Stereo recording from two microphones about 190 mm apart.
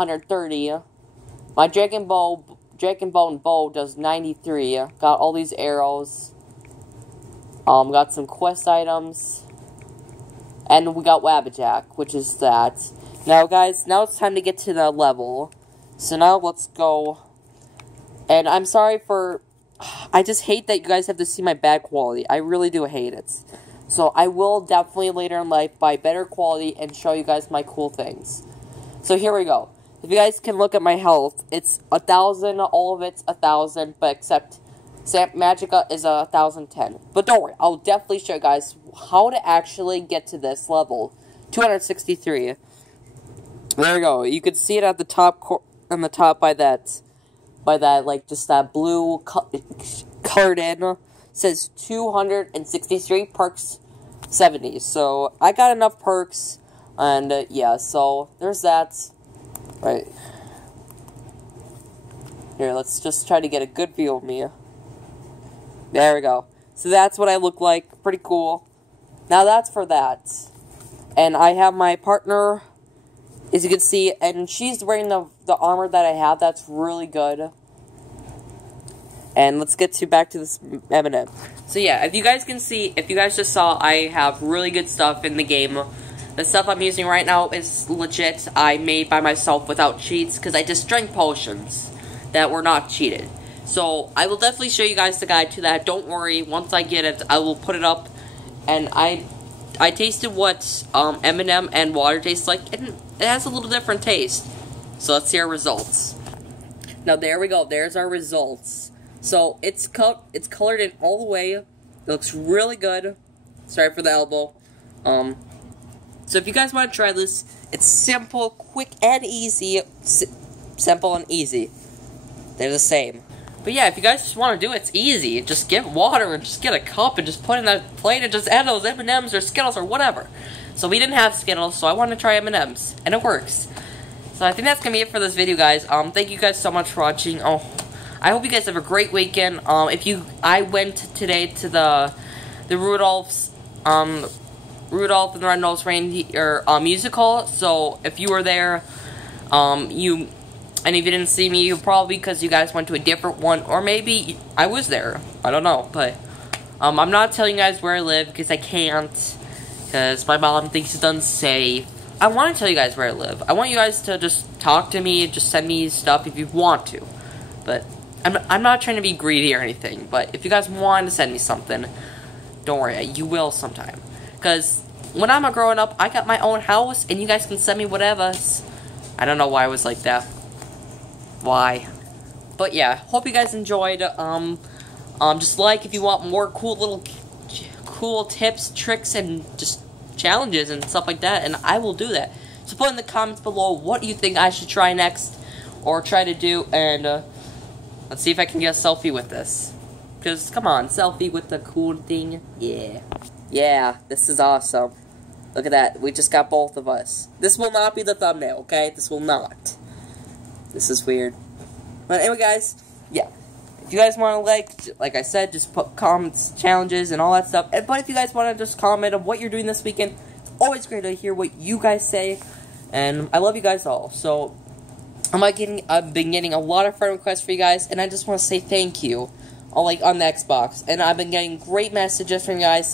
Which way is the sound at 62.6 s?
Centre (ahead or behind).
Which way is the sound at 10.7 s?
5° left (ahead or behind).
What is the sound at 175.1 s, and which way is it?
Speech, centre (ahead or behind).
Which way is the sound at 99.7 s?
Centre (ahead or behind).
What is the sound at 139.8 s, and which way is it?
Speech, 5° right (ahead or behind).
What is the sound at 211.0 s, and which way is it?
A woman's voice, 20° right (ahead or behind).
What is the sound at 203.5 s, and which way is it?
Speech, 25° right (ahead or behind).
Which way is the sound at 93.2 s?
5° right (ahead or behind).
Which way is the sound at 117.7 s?
10° right (ahead or behind).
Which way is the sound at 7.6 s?
5° left (ahead or behind).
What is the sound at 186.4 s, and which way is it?
A woman's voice, 5° right (ahead or behind).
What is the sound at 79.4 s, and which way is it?
A woman's voice, 10° right (ahead or behind).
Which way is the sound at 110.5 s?
45° right (ahead or behind).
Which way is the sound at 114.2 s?
50° right (ahead or behind).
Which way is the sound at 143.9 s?
5° right (ahead or behind).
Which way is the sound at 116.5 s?
40° right (ahead or behind).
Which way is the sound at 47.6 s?
Centre (ahead or behind).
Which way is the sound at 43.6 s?
Centre (ahead or behind).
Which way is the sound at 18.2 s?
Centre (ahead or behind).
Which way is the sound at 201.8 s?
45° right (ahead or behind).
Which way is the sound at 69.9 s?
5° right (ahead or behind).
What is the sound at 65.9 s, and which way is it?
A woman's voice, centre (ahead or behind).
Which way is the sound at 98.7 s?
10° left (ahead or behind).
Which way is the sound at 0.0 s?
5° left (ahead or behind).